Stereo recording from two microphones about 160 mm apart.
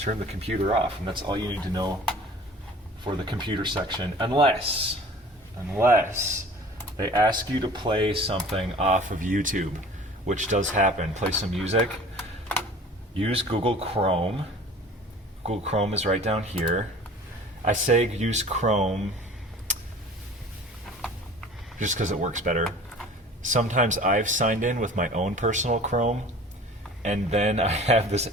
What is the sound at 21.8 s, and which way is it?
Speech, 50° right (ahead or behind).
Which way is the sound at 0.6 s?
30° right (ahead or behind).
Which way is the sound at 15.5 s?
40° right (ahead or behind).